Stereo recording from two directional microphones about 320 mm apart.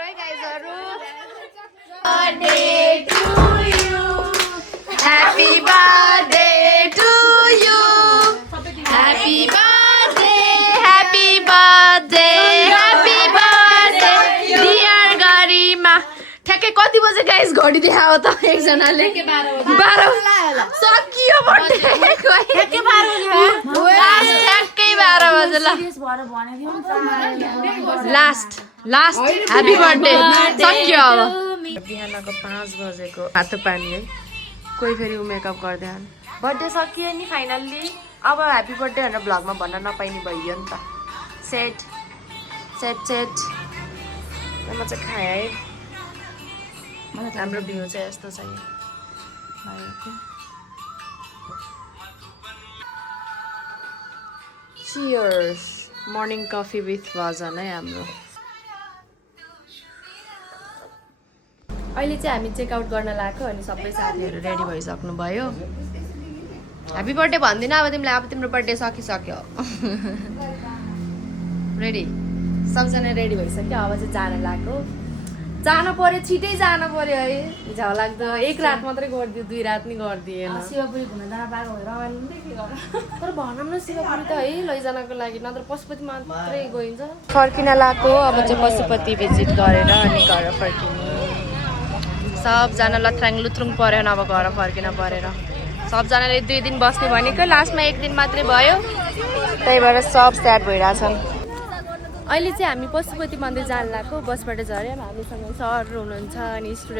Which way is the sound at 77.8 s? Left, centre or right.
Centre.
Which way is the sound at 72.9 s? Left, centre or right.
Right.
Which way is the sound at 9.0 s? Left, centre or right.
Right.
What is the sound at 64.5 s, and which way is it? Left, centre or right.
A woman's voice, centre.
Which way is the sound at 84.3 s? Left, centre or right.
Centre.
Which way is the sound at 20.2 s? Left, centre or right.
Right.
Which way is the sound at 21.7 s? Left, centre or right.
Centre.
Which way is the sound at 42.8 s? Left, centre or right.
Centre.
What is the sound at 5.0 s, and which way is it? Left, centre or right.
Child singing, centre.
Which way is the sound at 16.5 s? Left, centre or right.
Centre.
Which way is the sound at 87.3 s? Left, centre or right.
Centre.